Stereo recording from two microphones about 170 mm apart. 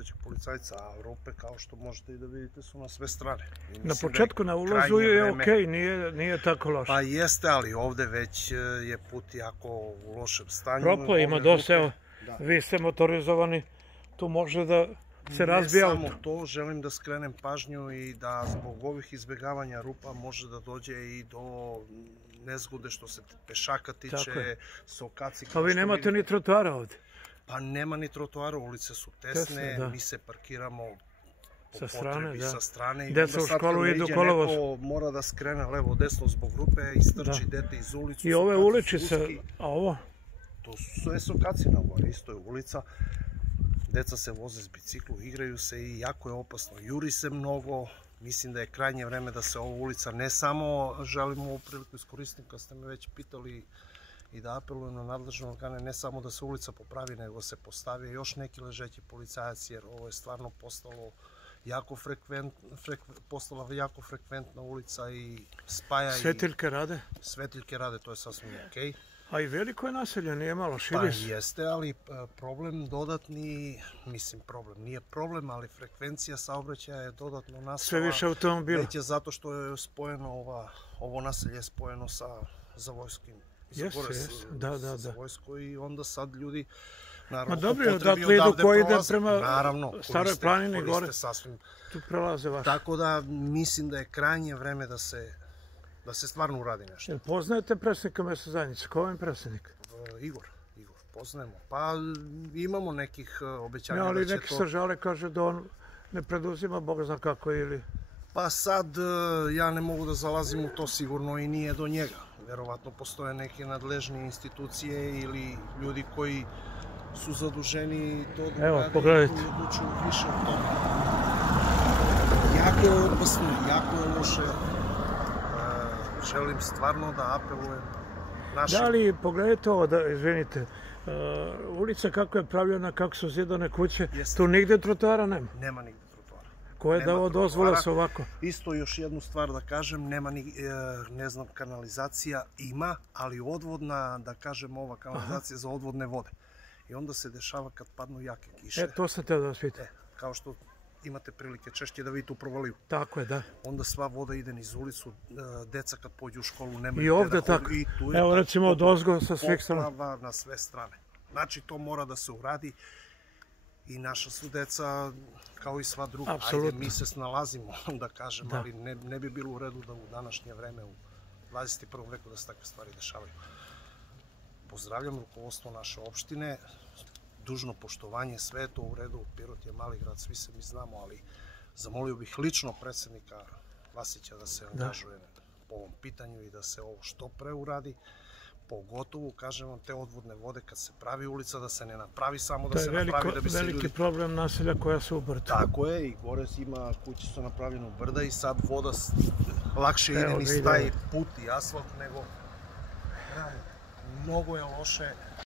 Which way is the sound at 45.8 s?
Centre (ahead or behind).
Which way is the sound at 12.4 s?
15° right (ahead or behind).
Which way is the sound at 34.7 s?
5° left (ahead or behind).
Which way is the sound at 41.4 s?
5° right (ahead or behind).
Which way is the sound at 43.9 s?
5° right (ahead or behind).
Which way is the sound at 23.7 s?
5° right (ahead or behind).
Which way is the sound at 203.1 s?
5° right (ahead or behind).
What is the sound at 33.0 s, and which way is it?
Speech, 10° right (ahead or behind).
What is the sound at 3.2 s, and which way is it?
Speech, centre (ahead or behind).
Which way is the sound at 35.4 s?
10° right (ahead or behind).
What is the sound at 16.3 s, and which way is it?
Speech, centre (ahead or behind).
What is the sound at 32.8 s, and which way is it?
Speech, 5° left (ahead or behind).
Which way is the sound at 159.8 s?
5° left (ahead or behind).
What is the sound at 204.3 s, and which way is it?
Speech, 25° left (ahead or behind).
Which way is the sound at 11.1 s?
30° right (ahead or behind).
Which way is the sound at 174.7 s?
5° left (ahead or behind).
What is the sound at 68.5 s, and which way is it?
A man's voice, 5° left (ahead or behind).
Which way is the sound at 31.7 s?
15° right (ahead or behind).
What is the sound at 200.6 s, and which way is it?
Speech, 15° left (ahead or behind).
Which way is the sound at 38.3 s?
20° right (ahead or behind).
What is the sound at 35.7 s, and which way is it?
Speech, centre (ahead or behind).